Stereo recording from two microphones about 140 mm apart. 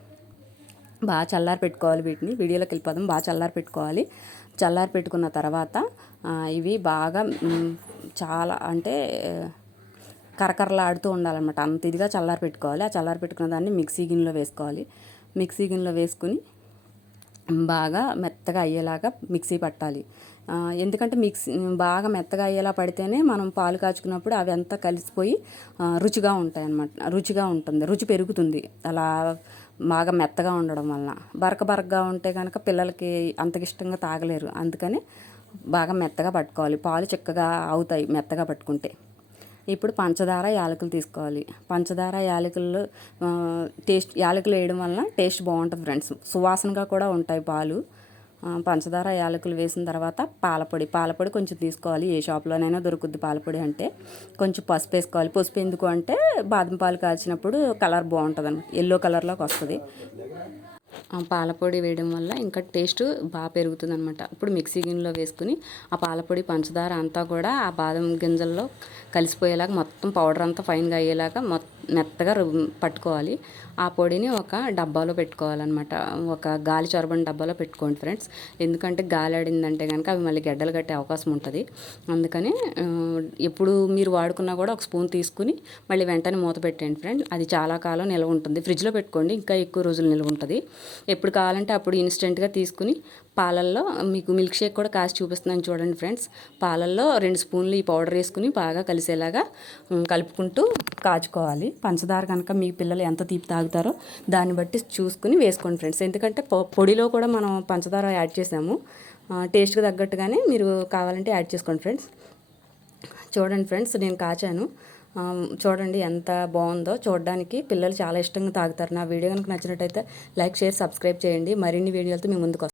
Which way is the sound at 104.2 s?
10° left (ahead or behind).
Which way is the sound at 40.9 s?
15° left (ahead or behind).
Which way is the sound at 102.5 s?
10° left (ahead or behind).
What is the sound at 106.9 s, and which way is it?
A woman's voice, 10° left (ahead or behind).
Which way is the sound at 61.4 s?
15° left (ahead or behind).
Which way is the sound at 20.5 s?
20° left (ahead or behind).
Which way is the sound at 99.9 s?
5° right (ahead or behind).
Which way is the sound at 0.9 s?
20° left (ahead or behind).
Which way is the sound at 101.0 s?
15° left (ahead or behind).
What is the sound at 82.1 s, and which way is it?
Speech, 10° left (ahead or behind).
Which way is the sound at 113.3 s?
10° left (ahead or behind).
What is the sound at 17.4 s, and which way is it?
A woman's voice, 10° left (ahead or behind).